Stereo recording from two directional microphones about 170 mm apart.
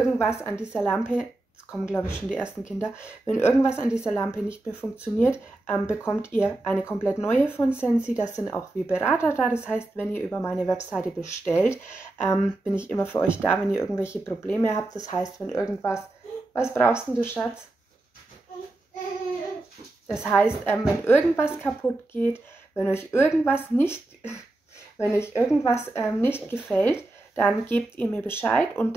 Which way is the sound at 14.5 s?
15° left (ahead or behind).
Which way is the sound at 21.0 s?
15° left (ahead or behind).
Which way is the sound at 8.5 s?
15° left (ahead or behind).